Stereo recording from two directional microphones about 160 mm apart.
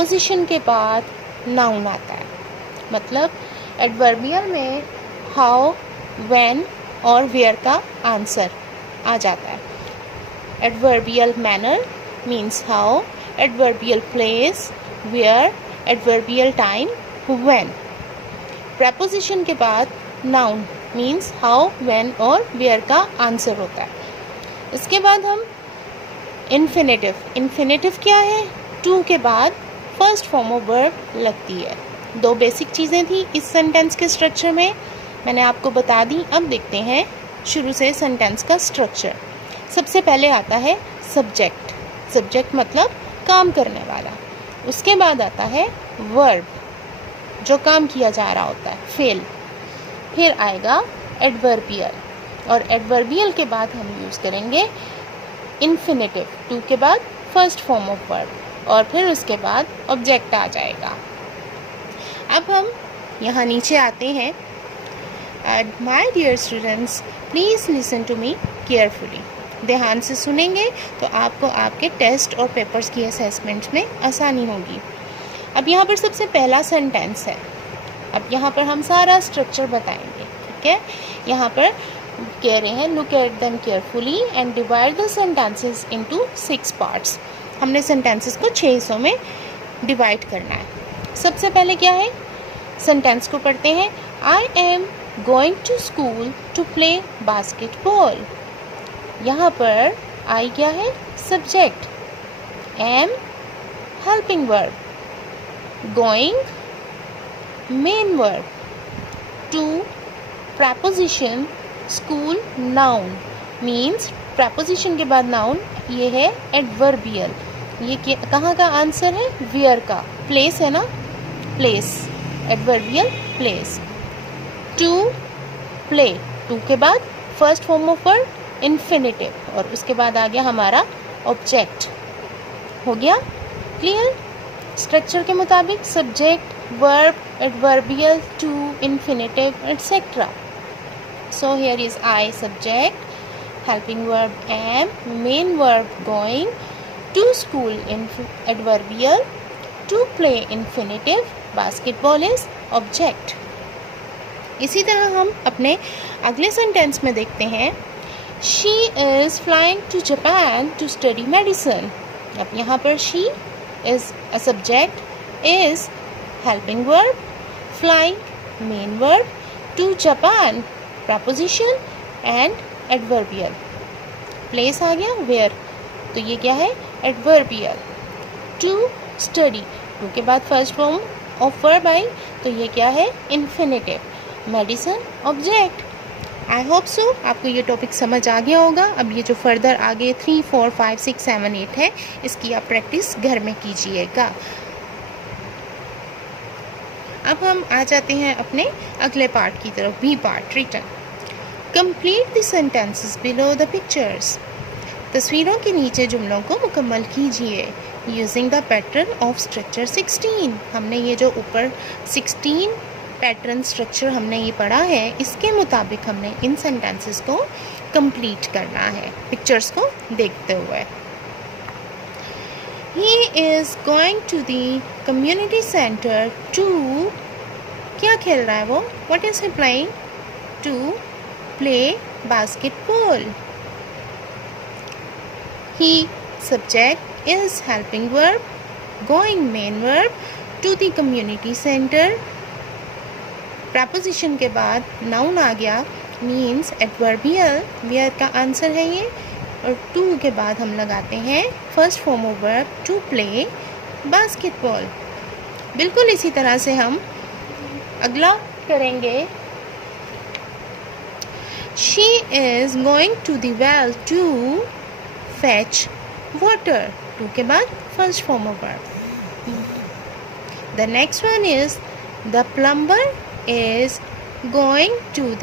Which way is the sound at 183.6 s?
35° right (ahead or behind).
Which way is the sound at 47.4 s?
35° right (ahead or behind).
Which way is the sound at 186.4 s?
50° right (ahead or behind).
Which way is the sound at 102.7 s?
35° right (ahead or behind).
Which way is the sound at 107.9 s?
35° right (ahead or behind).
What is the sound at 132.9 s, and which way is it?
Speech, 35° right (ahead or behind).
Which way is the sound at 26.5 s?
35° right (ahead or behind).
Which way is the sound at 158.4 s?
30° right (ahead or behind).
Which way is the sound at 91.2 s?
35° right (ahead or behind).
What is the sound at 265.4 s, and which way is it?
A woman's voice, 65° right (ahead or behind).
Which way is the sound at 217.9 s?
60° right (ahead or behind).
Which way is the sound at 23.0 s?
35° right (ahead or behind).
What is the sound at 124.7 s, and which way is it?
Speech, 30° right (ahead or behind).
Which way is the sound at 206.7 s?
60° right (ahead or behind).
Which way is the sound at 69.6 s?
45° right (ahead or behind).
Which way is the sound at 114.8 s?
30° right (ahead or behind).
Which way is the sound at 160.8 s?
35° right (ahead or behind).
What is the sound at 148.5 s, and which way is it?
Speech, 35° right (ahead or behind).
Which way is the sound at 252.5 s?
65° right (ahead or behind).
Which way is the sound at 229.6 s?
60° right (ahead or behind).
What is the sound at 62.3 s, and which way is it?
Speech, 45° right (ahead or behind).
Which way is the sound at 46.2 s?
35° right (ahead or behind).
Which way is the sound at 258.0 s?
55° right (ahead or behind).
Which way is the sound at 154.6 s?
55° right (ahead or behind).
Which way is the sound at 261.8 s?
60° right (ahead or behind).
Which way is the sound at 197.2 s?
60° right (ahead or behind).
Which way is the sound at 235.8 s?
55° right (ahead or behind).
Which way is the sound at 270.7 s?
55° right (ahead or behind).